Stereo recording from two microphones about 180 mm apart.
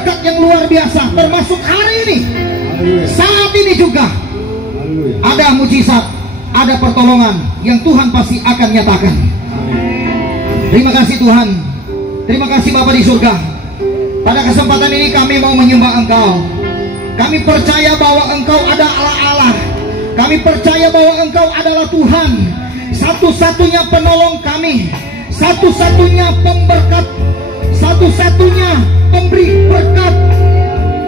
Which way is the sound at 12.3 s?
50° right (ahead or behind).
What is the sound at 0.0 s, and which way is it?
A man's voice, 65° right (ahead or behind).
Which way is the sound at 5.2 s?
55° right (ahead or behind).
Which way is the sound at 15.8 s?
55° right (ahead or behind).